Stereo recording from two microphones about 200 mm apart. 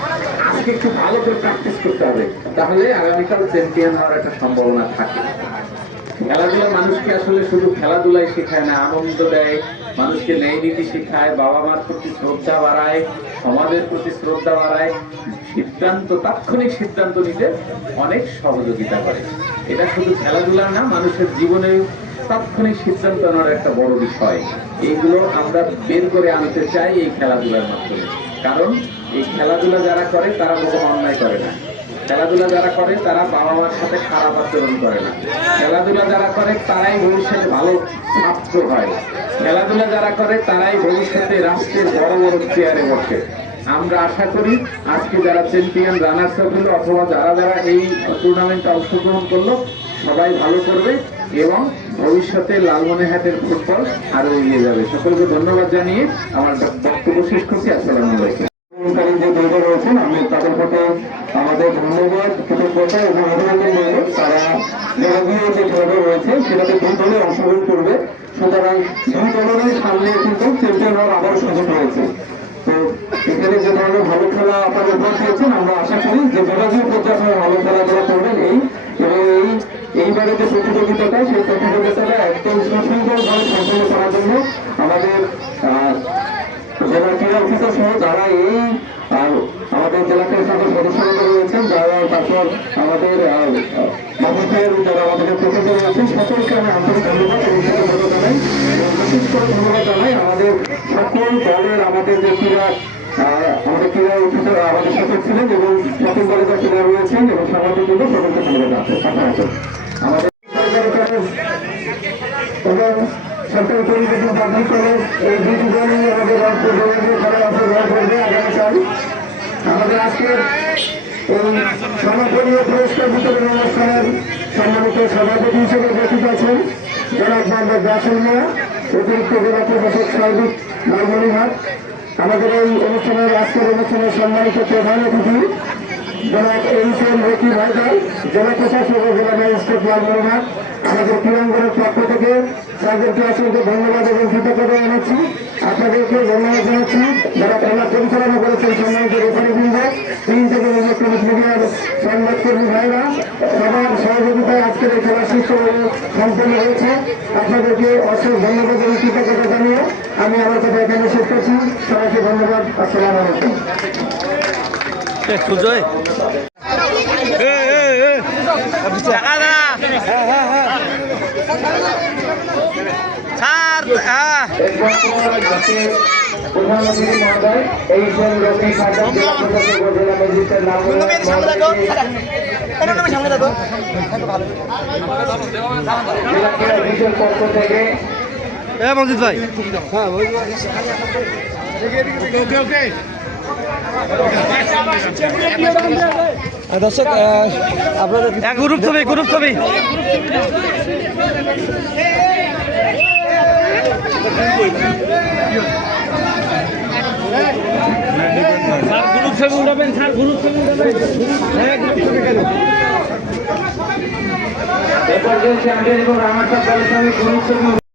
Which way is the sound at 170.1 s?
35° right (ahead or behind).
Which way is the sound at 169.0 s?
10° left (ahead or behind).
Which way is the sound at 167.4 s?
60° left (ahead or behind).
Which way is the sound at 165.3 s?
10° right (ahead or behind).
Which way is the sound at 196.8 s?
30° right (ahead or behind).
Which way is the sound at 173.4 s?
Centre (ahead or behind).